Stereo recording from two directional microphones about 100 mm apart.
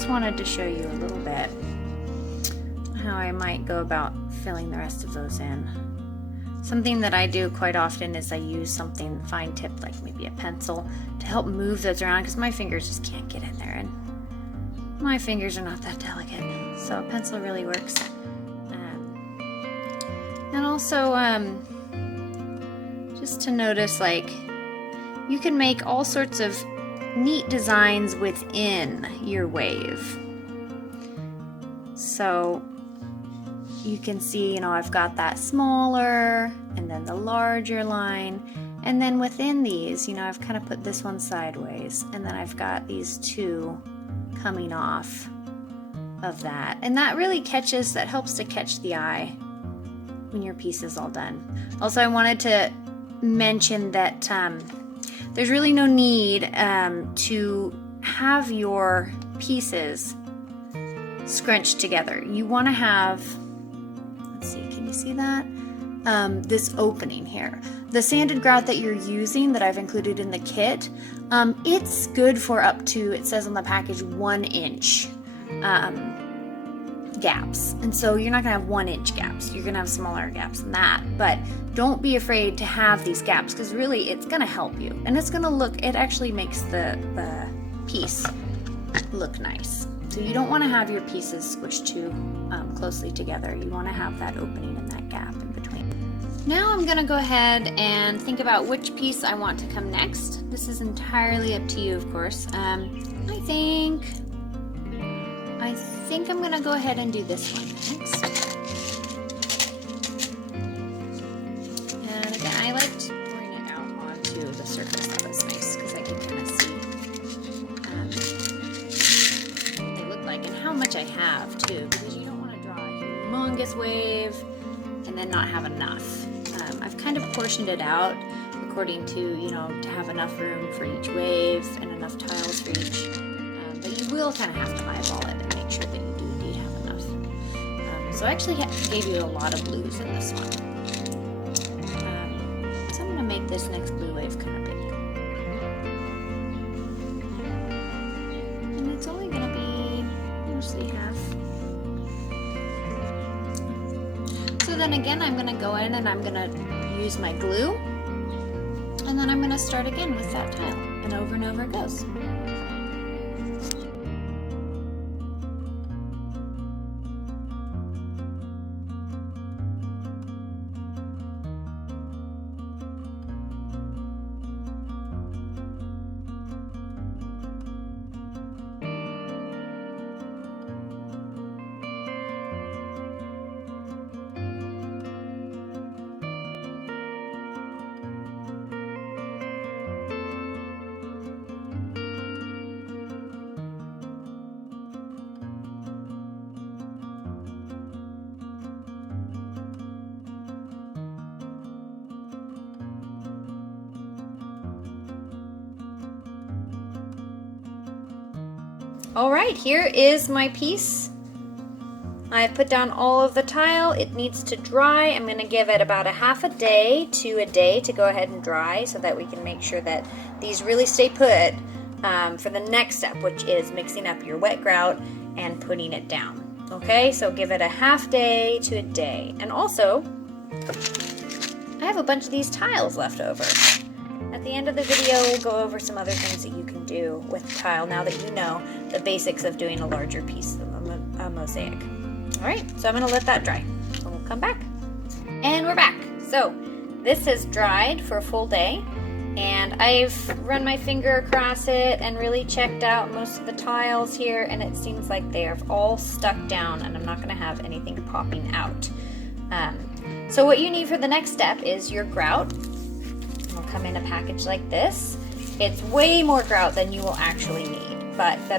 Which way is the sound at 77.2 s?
30° left (ahead or behind).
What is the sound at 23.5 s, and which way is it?
Speech, 5° left (ahead or behind).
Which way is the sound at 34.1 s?
25° left (ahead or behind).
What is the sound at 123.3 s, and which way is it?
Music, 40° left (ahead or behind).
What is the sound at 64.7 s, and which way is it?
Music, 25° left (ahead or behind).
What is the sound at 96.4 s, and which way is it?
Speech, 40° left (ahead or behind).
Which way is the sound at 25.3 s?
5° left (ahead or behind).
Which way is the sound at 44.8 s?
25° left (ahead or behind).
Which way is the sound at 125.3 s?
40° left (ahead or behind).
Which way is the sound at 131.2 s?
45° left (ahead or behind).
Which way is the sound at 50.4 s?
20° left (ahead or behind).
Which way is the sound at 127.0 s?
40° left (ahead or behind).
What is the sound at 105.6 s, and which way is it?
Speech, 40° left (ahead or behind).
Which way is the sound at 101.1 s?
45° left (ahead or behind).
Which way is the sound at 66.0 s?
25° left (ahead or behind).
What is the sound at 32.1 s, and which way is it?
Speech, 10° left (ahead or behind).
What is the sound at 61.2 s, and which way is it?
A woman's voice, 20° left (ahead or behind).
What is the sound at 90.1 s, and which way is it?
Speech, 35° left (ahead or behind).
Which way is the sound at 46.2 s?
20° left (ahead or behind).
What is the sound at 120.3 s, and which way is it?
Music, 45° left (ahead or behind).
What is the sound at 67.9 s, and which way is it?
Speech, 30° left (ahead or behind).